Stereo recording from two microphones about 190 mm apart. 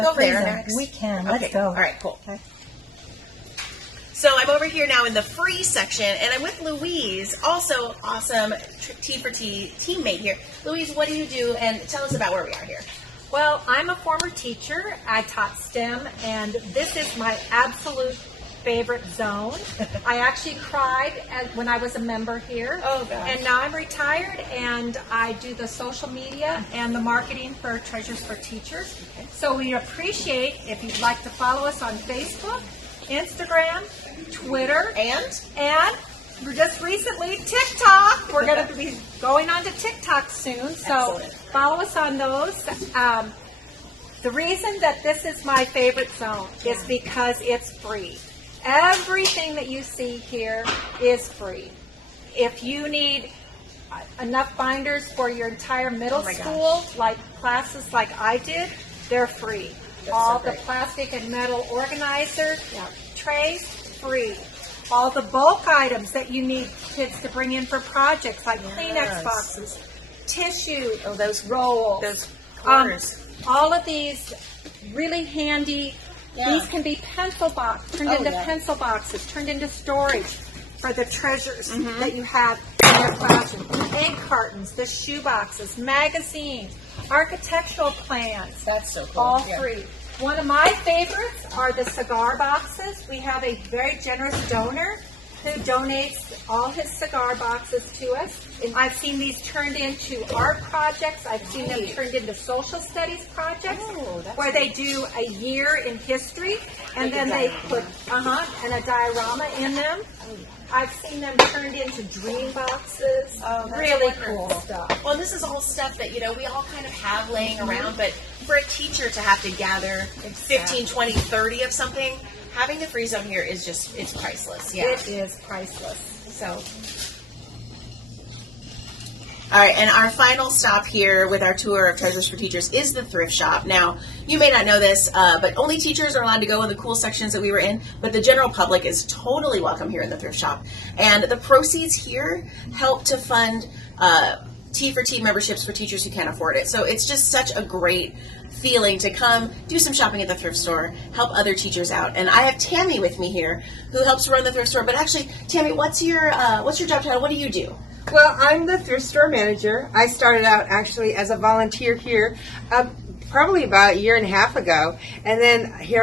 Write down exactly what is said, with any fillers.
Go there next. We can. Let's okay. go. All right, cool. Okay. So I'm over here now in the free section, and I'm with Louise, also awesome T for T teammate here. Louise, what do you do? And tell us about where we are here. Well, I'm a former teacher. I taught STEM, and this is my absolute favorite zone. I actually cried as, when I was a member here. Oh, gosh. And now I'm retired, and I do the social media and the marketing for Treasures for Teachers. Okay. So we appreciate if you'd like to follow us on Facebook, Instagram, Twitter, and and just recently TikTok. We're going to be going on to TikTok soon, so Excellent. Follow us on those. Um, the reason that this is my favorite zone is because it's free. Everything that you see here is free. If you need enough binders for your entire middle oh school, gosh. like classes like I did, they're free. That's All so the plastic and metal organizer yeah. trays, free. All the bulk items that you need kids to bring in for projects, like yes. Kleenex boxes, tissue, oh, those rolls, those quarters. Um, all of these really handy. Yeah. These can be pencil box turned oh, into yeah. pencil boxes, turned into storage for the treasures mm-hmm. that you have in your classroom. Egg cartons, the shoe boxes, magazines, architectural plans. That's so cool. All yeah. free. One of my favorites are the cigar boxes. We have a very generous donor who donates all his cigar boxes to us. And I've seen these turned into art projects. I've seen them turned into social studies projects oh, where they do a year in history and like then they put uh-huh and a diorama in them. Oh, yeah. I've seen them turned into dream boxes. Oh, really wonderful. Cool stuff. Well, this is all stuff that, you know, we all kind of have laying mm-hmm. around, but for a teacher to have to gather exactly. fifteen, twenty, thirty of something, having the free zone here is just, it's priceless. Yeah. It is priceless. So, all right, and our final stop here with our tour of Treasures for Teachers is the thrift shop. Now, you may not know this, uh, but only teachers are allowed to go in the cool sections that we were in, but the general public is totally welcome here in the thrift shop. And the proceeds here help to fund uh, T for T memberships for teachers who can't afford it. So it's just such a great feeling to come do some shopping at the thrift store, help other teachers out. And I have Tammy with me here who helps run the thrift store. But actually, Tammy, what's your uh, what's your job title? What do you do? Well, I'm the thrift store manager. I started out actually as a volunteer here um, probably about a year and a half ago. And then here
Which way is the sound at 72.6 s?
10° left (ahead or behind).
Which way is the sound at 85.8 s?
Centre (ahead or behind).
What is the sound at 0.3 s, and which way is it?
A woman's voice, 15° left (ahead or behind).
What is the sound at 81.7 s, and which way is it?
A woman's voice, centre (ahead or behind).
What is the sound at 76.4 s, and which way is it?
A woman's voice, 25° right (ahead or behind).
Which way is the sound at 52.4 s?
5° left (ahead or behind).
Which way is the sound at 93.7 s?
15° left (ahead or behind).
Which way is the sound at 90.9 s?
Centre (ahead or behind).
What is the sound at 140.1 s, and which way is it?
A woman's voice, 20° left (ahead or behind).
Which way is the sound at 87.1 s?
10° right (ahead or behind).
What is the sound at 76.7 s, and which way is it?
A woman's voice, 10° right (ahead or behind).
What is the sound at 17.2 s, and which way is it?
A woman's voice, 5° left (ahead or behind).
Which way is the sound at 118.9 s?
5° right (ahead or behind).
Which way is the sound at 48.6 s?
5° left (ahead or behind).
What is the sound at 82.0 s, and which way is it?
Speech, 15° left (ahead or behind).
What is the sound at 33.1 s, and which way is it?
A woman's voice, 5° left (ahead or behind).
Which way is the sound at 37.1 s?
5° left (ahead or behind).